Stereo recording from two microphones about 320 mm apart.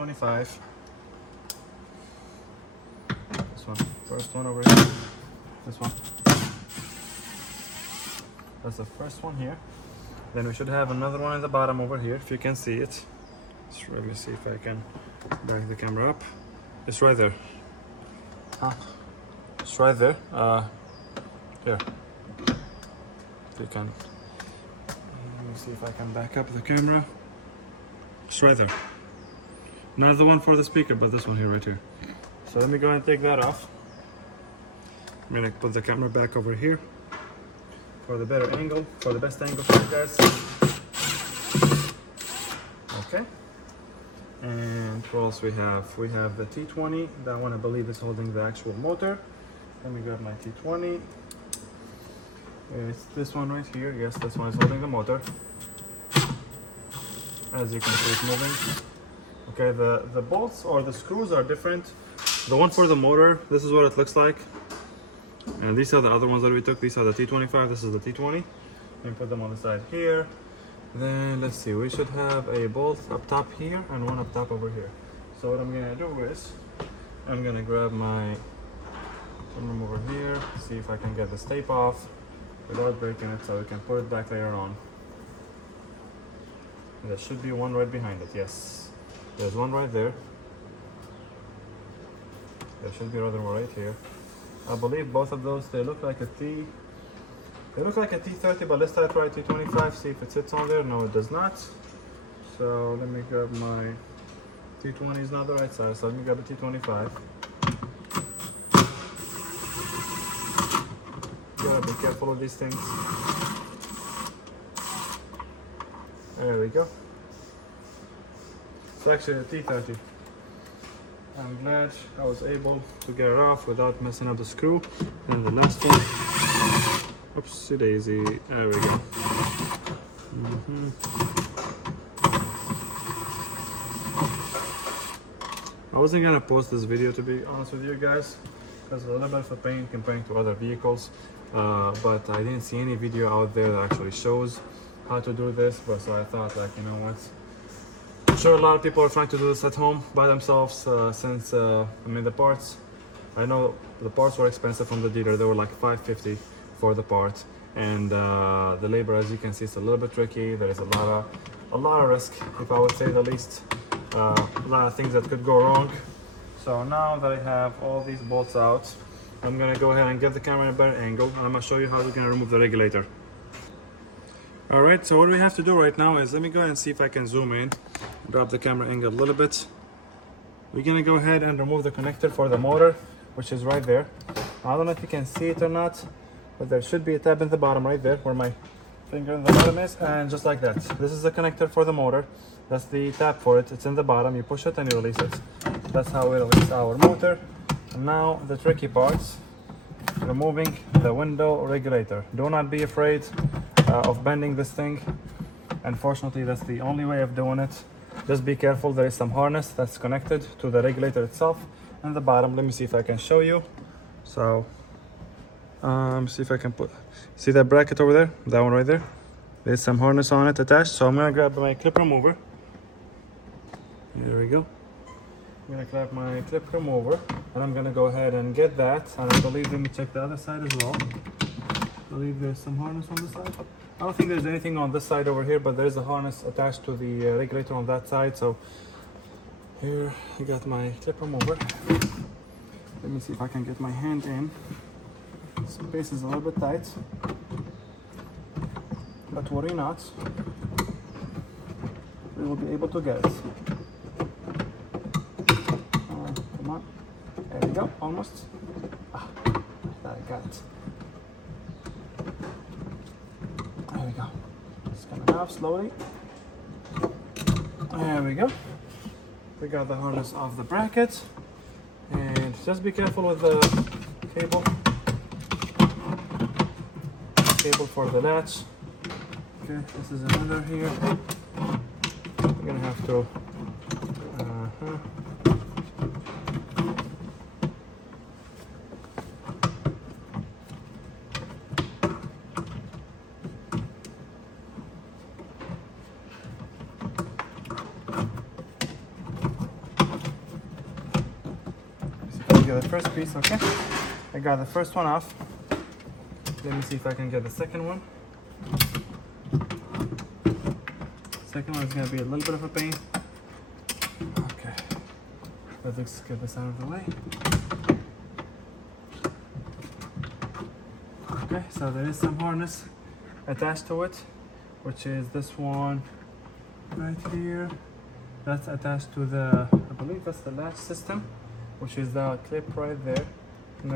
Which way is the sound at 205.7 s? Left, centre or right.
Centre.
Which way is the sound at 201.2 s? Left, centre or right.
Centre.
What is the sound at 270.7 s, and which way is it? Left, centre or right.
Speech, centre.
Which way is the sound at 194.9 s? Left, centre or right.
Centre.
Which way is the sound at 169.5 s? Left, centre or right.
Right.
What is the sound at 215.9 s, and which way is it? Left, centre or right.
Speech, centre.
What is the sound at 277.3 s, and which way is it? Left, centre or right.
Typewriter, centre.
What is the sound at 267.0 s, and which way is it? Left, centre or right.
Mechanisms, centre.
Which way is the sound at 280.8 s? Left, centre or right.
Centre.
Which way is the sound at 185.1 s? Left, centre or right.
Centre.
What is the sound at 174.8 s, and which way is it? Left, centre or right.
Speech, right.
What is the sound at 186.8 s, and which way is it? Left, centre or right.
Speech, centre.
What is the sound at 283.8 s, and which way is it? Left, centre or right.
Mechanisms, centre.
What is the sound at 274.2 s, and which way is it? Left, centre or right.
Typing, centre.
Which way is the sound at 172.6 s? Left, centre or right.
Right.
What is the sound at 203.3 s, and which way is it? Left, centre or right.
Door, centre.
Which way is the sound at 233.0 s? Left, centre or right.
Centre.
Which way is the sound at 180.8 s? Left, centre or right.
Right.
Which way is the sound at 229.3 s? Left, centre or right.
Centre.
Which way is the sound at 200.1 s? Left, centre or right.
Centre.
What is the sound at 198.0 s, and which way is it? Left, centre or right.
Speech, centre.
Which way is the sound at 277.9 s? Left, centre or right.
Centre.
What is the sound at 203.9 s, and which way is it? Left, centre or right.
Speech, centre.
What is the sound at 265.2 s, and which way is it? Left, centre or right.
Speech, centre.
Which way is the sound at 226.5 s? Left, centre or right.
Centre.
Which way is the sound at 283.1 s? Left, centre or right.
Centre.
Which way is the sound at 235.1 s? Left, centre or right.
Centre.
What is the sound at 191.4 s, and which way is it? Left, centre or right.
Speech, centre.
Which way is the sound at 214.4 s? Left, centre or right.
Centre.